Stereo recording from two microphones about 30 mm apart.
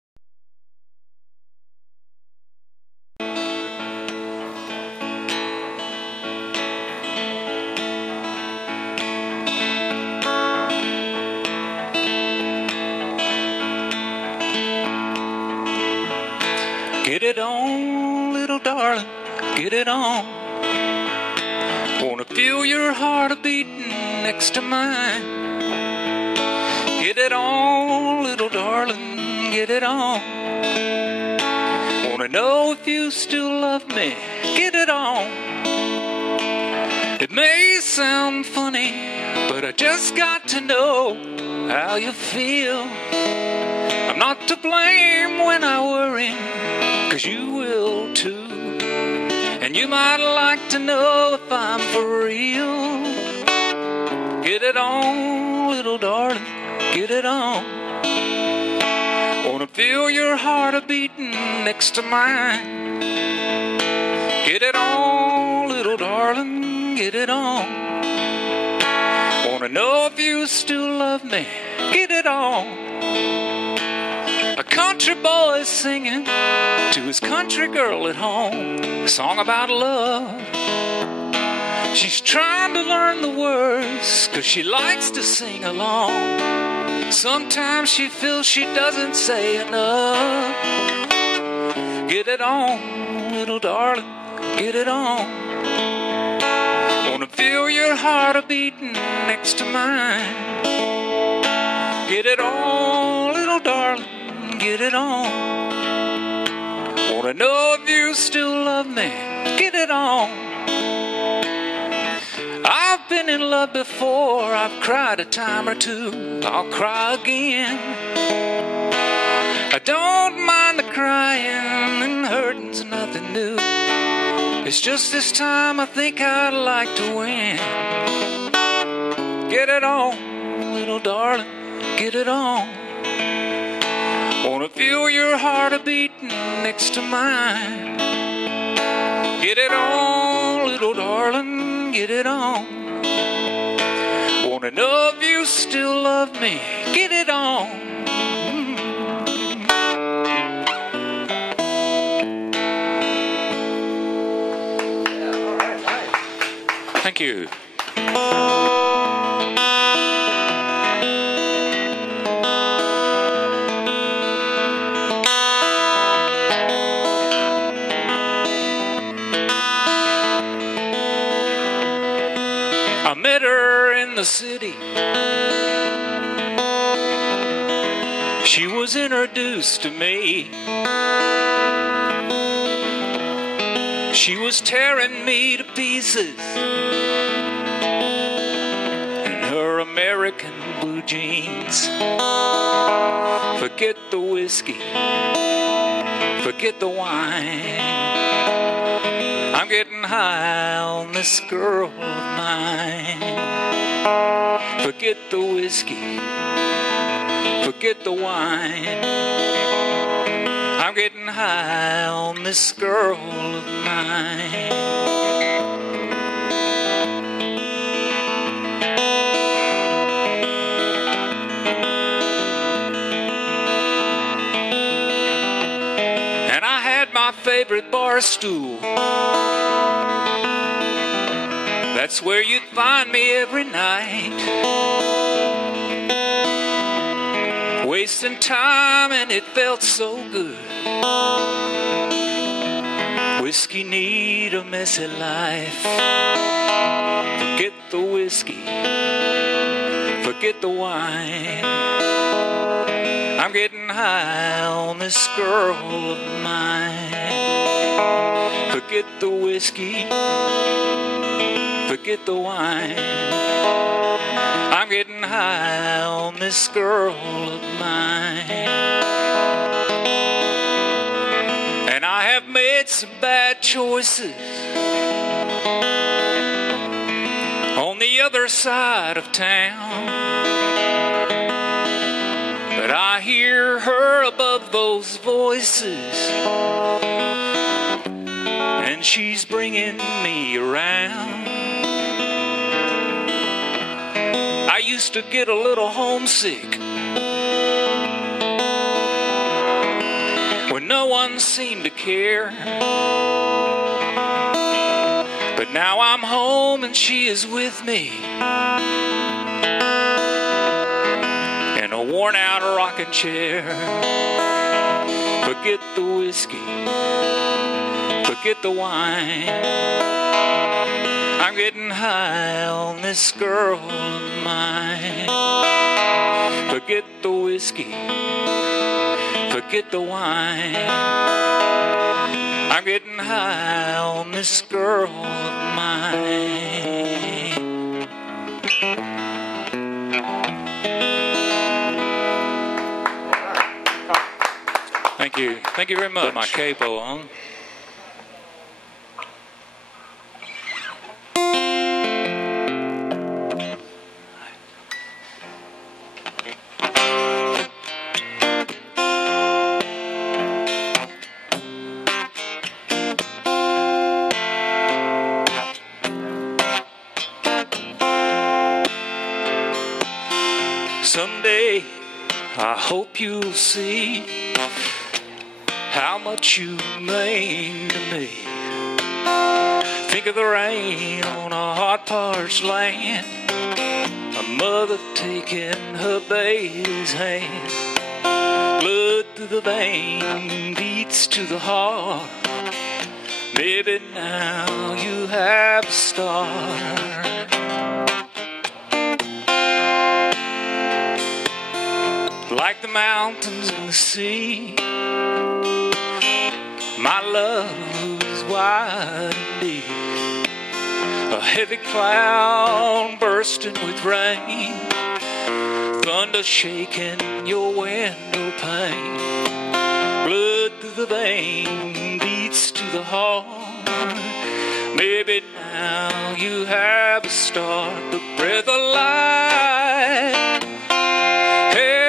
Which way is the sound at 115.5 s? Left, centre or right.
Centre.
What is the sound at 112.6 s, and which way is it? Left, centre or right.
Music, left.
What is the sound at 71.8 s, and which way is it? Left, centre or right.
Music, left.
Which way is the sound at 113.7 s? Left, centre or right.
Left.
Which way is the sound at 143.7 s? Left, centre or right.
Left.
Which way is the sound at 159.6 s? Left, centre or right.
Left.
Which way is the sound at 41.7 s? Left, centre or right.
Left.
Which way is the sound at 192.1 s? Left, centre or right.
Left.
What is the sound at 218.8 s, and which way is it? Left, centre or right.
Music, left.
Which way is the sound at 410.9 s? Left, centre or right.
Left.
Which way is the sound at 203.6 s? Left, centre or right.
Left.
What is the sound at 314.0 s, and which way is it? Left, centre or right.
Music, left.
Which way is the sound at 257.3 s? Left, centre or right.
Left.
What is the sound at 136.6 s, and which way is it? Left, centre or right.
Music, left.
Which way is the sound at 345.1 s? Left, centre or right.
Left.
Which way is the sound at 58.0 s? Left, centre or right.
Left.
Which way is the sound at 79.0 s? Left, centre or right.
Left.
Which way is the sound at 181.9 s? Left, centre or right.
Left.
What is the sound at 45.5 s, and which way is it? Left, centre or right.
Music, left.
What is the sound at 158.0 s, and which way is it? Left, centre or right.
Music, centre.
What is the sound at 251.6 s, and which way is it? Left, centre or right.
Speech, left.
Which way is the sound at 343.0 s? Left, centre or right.
Left.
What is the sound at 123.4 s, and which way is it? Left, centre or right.
Music, left.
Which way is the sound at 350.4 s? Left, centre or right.
Left.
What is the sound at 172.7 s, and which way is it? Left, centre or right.
Music, left.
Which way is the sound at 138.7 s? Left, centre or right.
Left.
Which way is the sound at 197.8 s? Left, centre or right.
Left.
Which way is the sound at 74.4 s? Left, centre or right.
Left.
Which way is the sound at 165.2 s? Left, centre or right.
Left.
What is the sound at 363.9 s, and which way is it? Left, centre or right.
Music, left.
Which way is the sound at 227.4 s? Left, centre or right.
Left.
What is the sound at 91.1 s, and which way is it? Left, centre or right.
Music, left.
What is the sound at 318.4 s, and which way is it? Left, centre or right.
Music, left.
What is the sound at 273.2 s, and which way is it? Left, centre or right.
Music, left.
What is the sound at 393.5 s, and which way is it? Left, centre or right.
Music, left.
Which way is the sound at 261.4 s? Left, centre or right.
Left.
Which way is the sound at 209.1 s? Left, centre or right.
Left.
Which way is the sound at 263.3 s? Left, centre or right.
Left.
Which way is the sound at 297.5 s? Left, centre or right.
Left.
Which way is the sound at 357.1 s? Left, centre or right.
Left.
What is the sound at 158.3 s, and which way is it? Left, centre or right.
Music, left.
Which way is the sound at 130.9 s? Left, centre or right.
Left.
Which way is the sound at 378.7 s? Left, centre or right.
Left.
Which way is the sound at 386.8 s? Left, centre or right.
Left.